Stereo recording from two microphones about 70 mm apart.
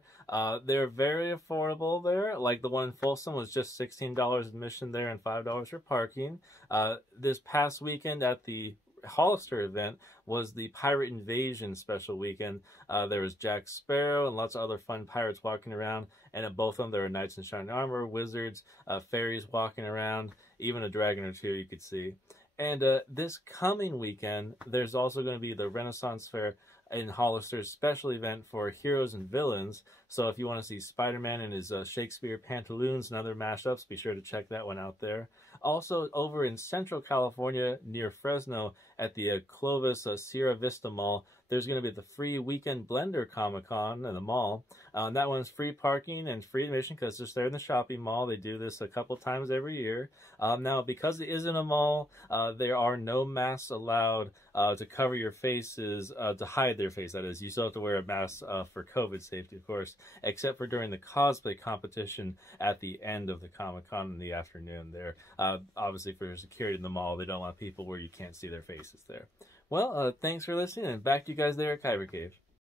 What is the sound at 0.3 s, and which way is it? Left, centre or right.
Speech, left.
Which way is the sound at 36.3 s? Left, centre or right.
Left.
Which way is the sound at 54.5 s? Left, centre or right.
Left.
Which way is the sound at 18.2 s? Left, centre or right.
Left.